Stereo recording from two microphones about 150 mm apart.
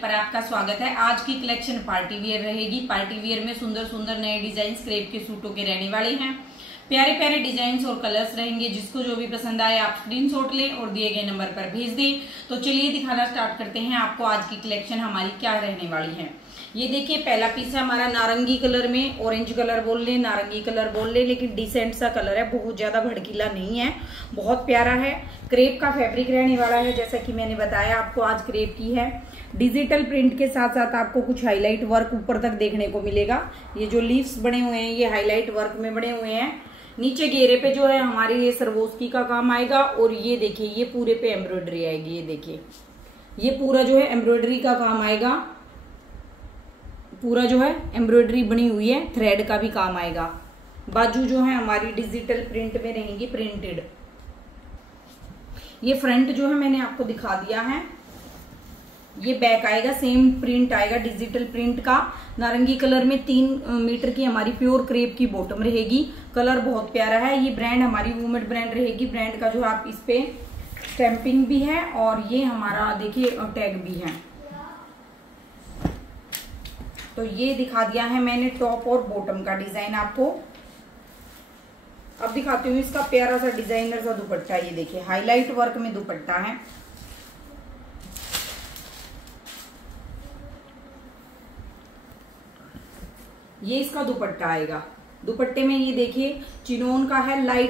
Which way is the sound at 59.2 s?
5° right (ahead or behind).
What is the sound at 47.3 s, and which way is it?
A woman's voice, 5° right (ahead or behind).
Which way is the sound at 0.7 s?
5° right (ahead or behind).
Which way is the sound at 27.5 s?
10° left (ahead or behind).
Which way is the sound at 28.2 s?
5° right (ahead or behind).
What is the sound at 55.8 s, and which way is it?
A woman's voice, 5° right (ahead or behind).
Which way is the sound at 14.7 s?
5° right (ahead or behind).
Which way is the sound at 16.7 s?
5° right (ahead or behind).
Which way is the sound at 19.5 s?
10° right (ahead or behind).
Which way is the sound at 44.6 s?
30° right (ahead or behind).